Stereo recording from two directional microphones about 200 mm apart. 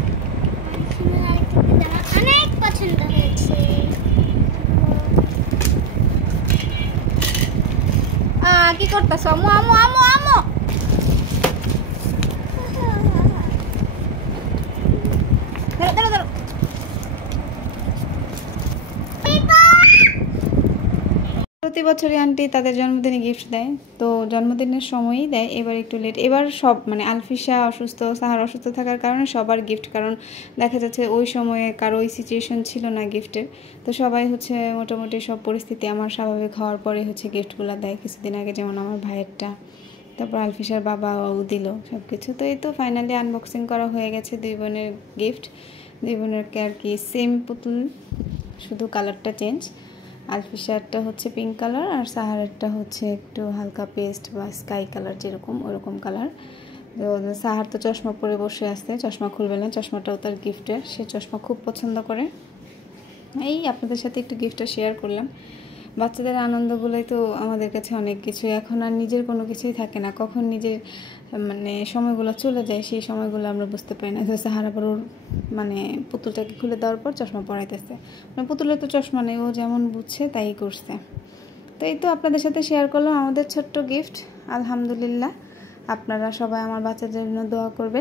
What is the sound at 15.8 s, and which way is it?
Clip-clop, 10° right (ahead or behind).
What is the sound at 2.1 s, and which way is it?
Vehicle, 35° right (ahead or behind).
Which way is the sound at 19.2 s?
5° right (ahead or behind).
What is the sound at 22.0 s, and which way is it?
A woman's voice, 35° left (ahead or behind).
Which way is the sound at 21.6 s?
40° left (ahead or behind).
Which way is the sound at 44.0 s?
30° left (ahead or behind).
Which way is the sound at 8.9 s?
15° right (ahead or behind).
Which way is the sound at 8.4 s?
15° right (ahead or behind).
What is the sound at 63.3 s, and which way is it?
A woman's voice, 25° left (ahead or behind).